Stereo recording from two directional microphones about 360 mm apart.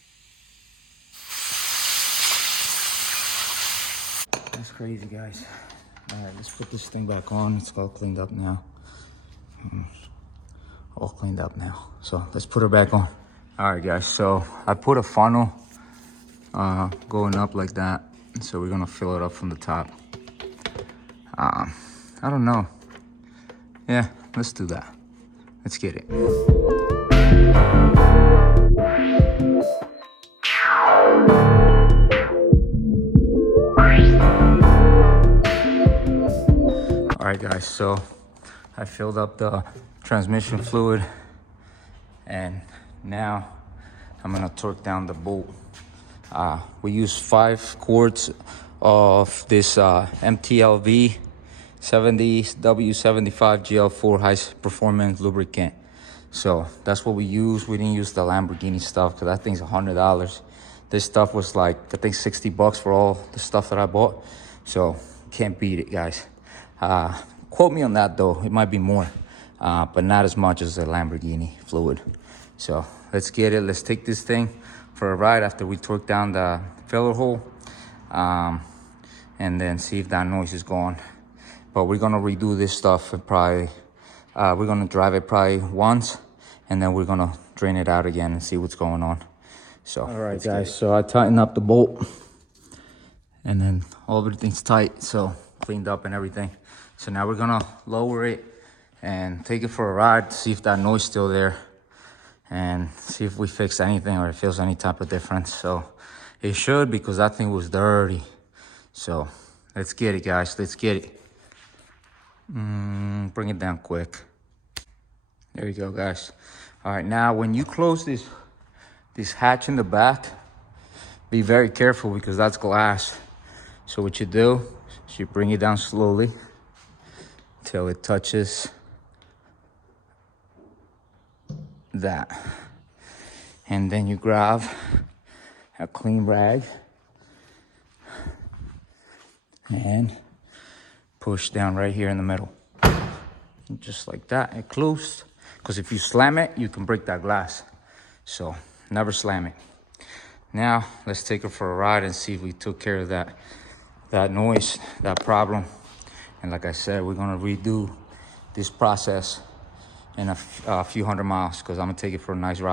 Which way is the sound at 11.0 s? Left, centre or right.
Centre.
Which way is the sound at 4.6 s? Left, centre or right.
Centre.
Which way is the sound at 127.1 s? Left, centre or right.
Centre.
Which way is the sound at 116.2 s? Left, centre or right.
Centre.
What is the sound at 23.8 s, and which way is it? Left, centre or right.
Speech, centre.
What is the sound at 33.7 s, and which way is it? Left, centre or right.
Music, centre.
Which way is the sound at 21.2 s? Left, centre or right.
Centre.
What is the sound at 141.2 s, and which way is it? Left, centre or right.
Speech, centre.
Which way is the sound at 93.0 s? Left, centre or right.
Centre.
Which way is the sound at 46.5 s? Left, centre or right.
Centre.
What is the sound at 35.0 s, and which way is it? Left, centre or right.
Music, centre.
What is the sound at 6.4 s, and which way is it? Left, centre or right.
Speech, centre.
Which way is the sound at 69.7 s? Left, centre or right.
Centre.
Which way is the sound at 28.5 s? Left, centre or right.
Centre.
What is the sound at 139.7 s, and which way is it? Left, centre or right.
Speech, centre.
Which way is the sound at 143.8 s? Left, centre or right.
Centre.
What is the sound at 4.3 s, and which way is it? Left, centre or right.
Cutlery, centre.